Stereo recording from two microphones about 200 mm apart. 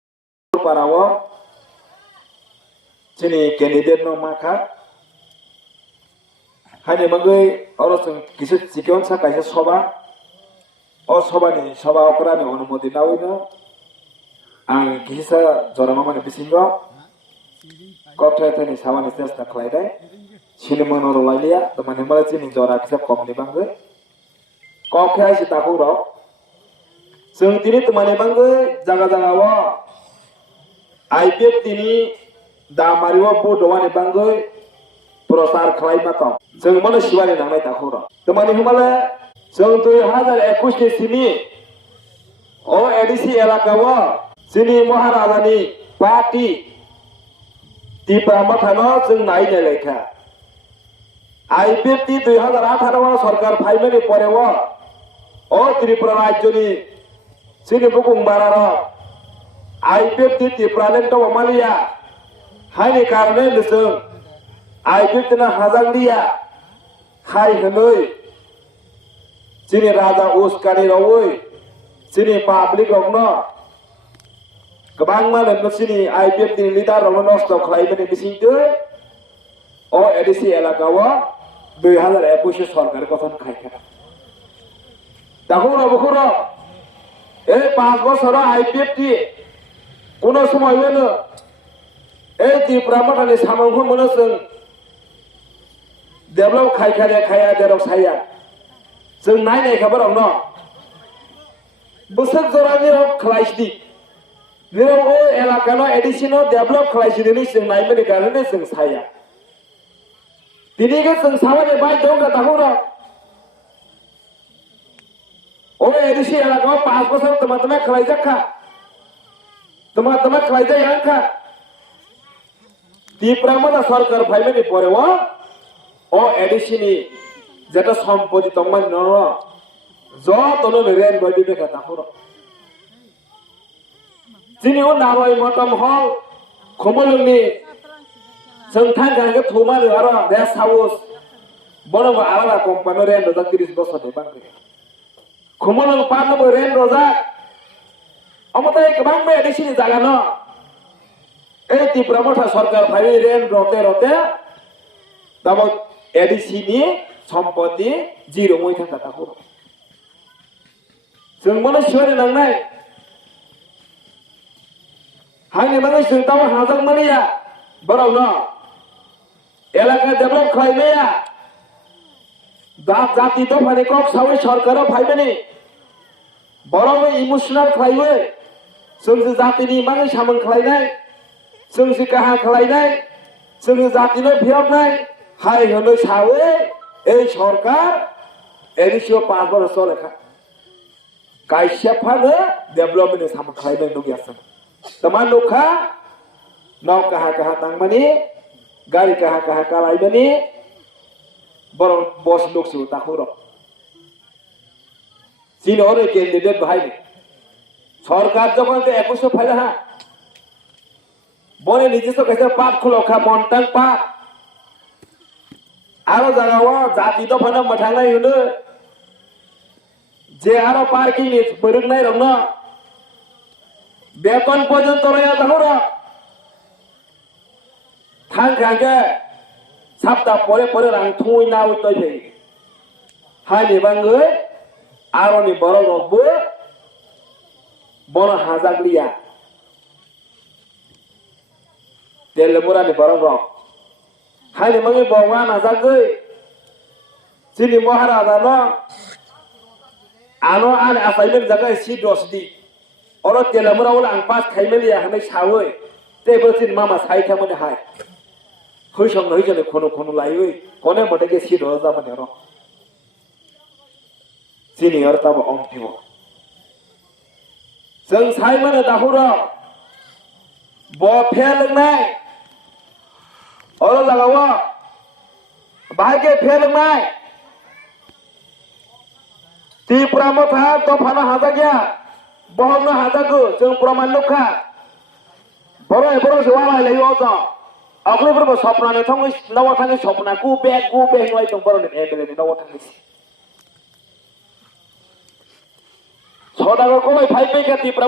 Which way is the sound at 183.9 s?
15° left (ahead or behind).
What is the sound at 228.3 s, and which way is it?
Speech, 25° left (ahead or behind).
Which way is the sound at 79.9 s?
20° left (ahead or behind).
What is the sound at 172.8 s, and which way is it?
A man's voice, 25° left (ahead or behind).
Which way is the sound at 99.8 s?
25° left (ahead or behind).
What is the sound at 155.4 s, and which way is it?
A man's voice, 25° left (ahead or behind).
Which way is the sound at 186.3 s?
30° left (ahead or behind).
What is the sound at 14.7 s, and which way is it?
A man's voice, 25° left (ahead or behind).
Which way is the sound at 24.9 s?
20° left (ahead or behind).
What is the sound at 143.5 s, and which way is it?
A man's voice, 25° left (ahead or behind).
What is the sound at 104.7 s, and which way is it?
A man's voice, 30° left (ahead or behind).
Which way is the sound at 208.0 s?
30° left (ahead or behind).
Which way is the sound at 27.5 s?
20° left (ahead or behind).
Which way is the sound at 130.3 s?
30° left (ahead or behind).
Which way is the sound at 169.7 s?
25° left (ahead or behind).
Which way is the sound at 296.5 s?
25° left (ahead or behind).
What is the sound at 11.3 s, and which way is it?
Speech, 25° left (ahead or behind).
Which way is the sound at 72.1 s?
25° left (ahead or behind).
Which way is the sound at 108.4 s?
15° left (ahead or behind).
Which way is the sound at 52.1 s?
15° left (ahead or behind).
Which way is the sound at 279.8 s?
15° left (ahead or behind).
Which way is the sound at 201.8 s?
30° left (ahead or behind).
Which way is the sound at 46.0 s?
20° left (ahead or behind).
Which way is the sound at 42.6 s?
20° left (ahead or behind).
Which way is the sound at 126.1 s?
25° left (ahead or behind).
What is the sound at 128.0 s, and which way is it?
A man's voice, 30° left (ahead or behind).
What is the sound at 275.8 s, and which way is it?
A man's voice, 20° left (ahead or behind).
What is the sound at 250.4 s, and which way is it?
A man's voice, 20° left (ahead or behind).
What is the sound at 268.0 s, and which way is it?
A man's voice, 25° left (ahead or behind).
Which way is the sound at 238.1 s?
25° left (ahead or behind).